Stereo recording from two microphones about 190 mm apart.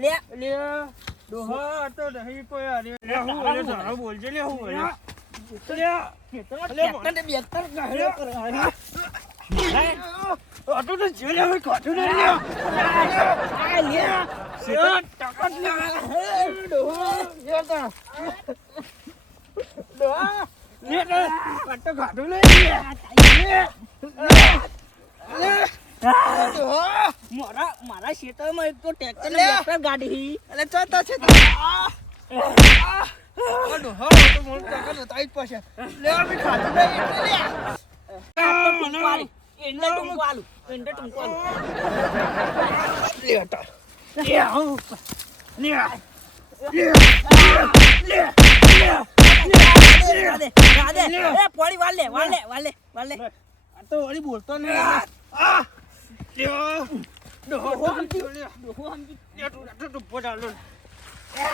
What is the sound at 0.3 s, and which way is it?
Speech, centre (ahead or behind).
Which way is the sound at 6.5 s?
5° left (ahead or behind).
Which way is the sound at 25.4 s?
15° left (ahead or behind).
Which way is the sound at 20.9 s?
5° left (ahead or behind).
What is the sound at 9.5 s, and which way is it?
Dog, centre (ahead or behind).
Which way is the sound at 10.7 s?
5° right (ahead or behind).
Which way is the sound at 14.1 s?
5° right (ahead or behind).